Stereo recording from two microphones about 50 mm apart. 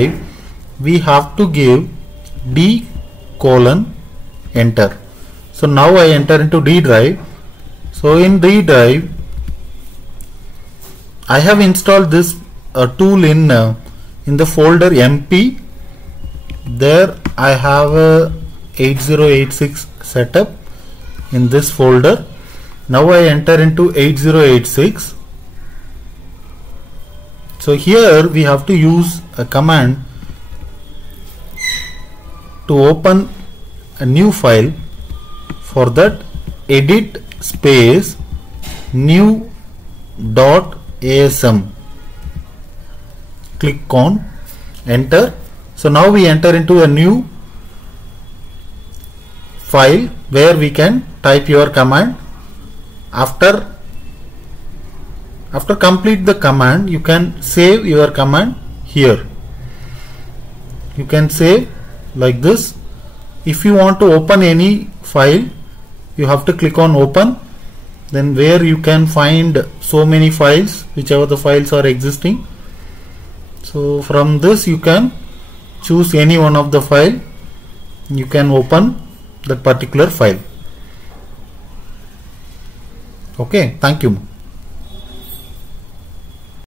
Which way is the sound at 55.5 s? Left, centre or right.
Centre.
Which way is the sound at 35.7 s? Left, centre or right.
Centre.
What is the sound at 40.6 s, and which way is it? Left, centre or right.
Speech, centre.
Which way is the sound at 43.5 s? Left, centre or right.
Centre.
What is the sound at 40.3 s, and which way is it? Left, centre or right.
Speech, right.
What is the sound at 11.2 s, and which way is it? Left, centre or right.
Speech, centre.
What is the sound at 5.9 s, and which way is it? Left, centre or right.
Speech, centre.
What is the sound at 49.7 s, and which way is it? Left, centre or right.
Speech, centre.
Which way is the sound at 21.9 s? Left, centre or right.
Centre.